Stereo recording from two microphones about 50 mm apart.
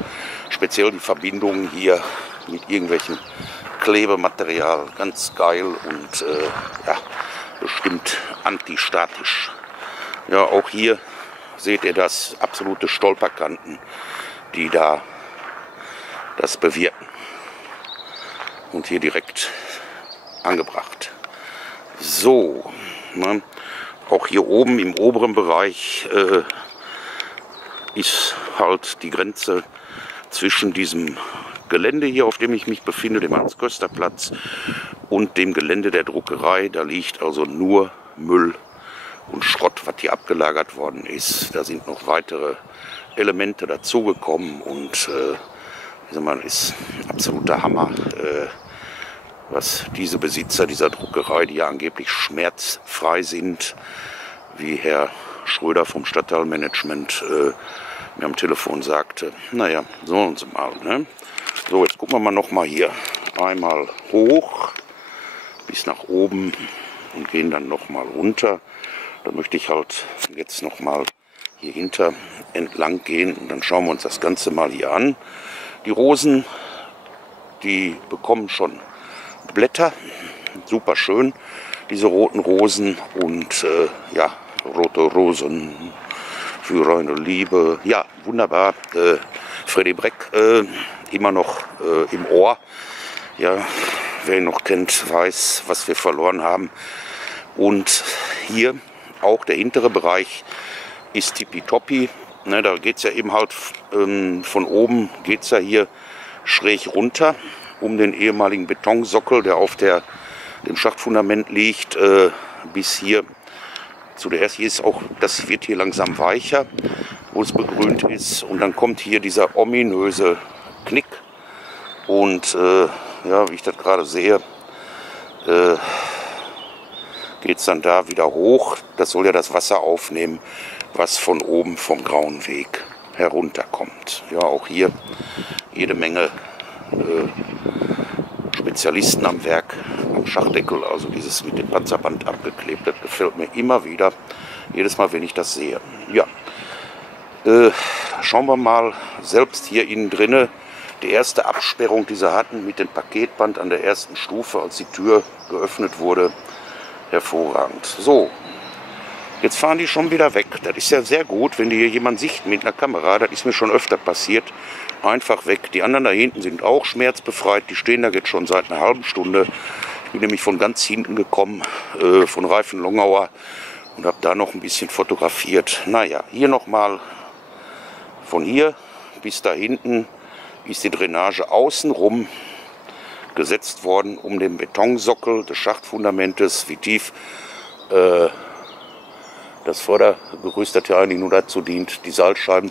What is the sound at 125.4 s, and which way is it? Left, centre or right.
Speech, centre.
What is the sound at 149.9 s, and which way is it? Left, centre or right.
Speech, centre.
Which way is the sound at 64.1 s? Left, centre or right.
Left.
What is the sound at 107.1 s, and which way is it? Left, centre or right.
Speech, centre.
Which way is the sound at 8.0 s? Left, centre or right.
Centre.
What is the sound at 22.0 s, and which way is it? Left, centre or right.
Speech, centre.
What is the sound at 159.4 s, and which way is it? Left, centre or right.
Speech, centre.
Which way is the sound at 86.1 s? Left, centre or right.
Centre.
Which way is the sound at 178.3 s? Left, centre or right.
Centre.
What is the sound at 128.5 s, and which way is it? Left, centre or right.
Speech, centre.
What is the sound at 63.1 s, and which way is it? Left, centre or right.
Speech, left.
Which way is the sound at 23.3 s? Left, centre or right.
Centre.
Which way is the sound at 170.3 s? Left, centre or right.
Centre.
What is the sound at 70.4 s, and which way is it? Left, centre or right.
Speech, centre.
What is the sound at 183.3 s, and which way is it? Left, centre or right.
Speech, centre.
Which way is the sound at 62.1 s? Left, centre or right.
Centre.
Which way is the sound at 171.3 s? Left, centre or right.
Centre.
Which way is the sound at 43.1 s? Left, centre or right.
Centre.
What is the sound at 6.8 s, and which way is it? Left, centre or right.
Dog, centre.